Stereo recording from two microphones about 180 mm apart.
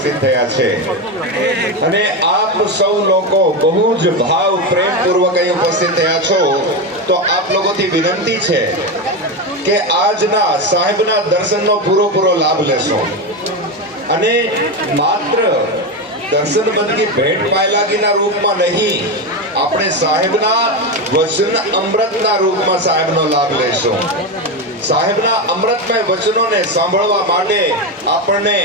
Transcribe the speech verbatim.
થયા છે અને આપ સૌ લોકો બહુ જ ભાવ પ્રેમપૂર્વક અહીં ઉપસ્થિત થયા છો તો આપ લોકોથી વિનંતી છે કે આજના સાહેબના દર્શનનો પૂરો પૂરો લાભ લેશો અને માત્ર દર્શન બંદગી ભેટ પાયલાગીના રૂપમાં નહીં આપણે સાહેબના વચન અમૃતના રૂપમાં સાહેબનો લાભ લેશો. સાહેબના અમૃતમય વચનોને સાંભળવા માટે આપણને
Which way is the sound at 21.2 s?
75° right (ahead or behind).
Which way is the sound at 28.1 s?
70° right (ahead or behind).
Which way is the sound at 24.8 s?
75° right (ahead or behind).